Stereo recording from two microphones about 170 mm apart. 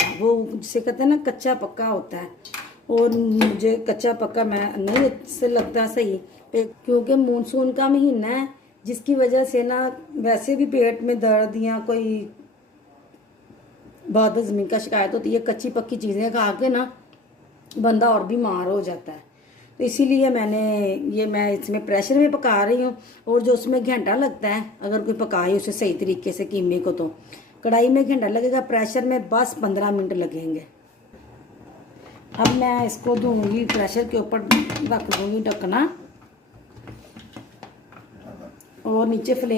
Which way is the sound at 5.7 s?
45° left (ahead or behind).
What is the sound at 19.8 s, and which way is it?
A woman's voice, 45° left (ahead or behind).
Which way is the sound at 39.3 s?
65° left (ahead or behind).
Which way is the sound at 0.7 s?
50° left (ahead or behind).